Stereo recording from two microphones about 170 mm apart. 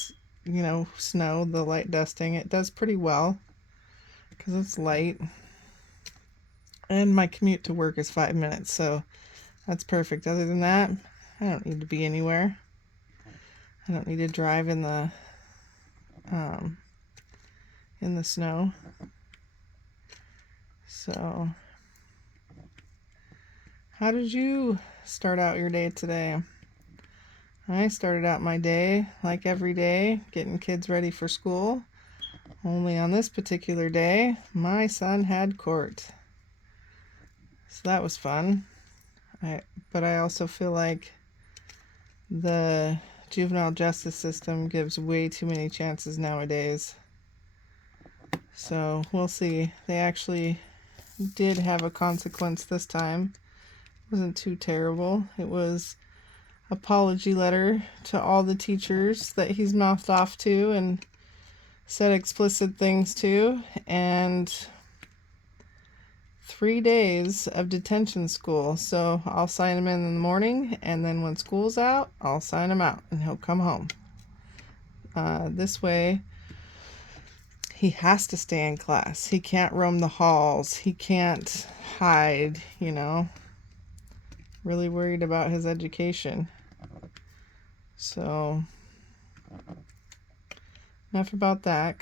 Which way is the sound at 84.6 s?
35° left (ahead or behind).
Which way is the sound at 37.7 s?
35° left (ahead or behind).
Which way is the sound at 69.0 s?
30° left (ahead or behind).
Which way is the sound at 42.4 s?
35° left (ahead or behind).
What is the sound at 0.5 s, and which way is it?
Speech, 35° left (ahead or behind).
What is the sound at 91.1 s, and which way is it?
Speech, 35° left (ahead or behind).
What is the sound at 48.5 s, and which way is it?
Speech, 35° left (ahead or behind).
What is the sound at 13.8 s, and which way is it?
Speech, 35° left (ahead or behind).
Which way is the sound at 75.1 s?
35° left (ahead or behind).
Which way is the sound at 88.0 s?
35° left (ahead or behind).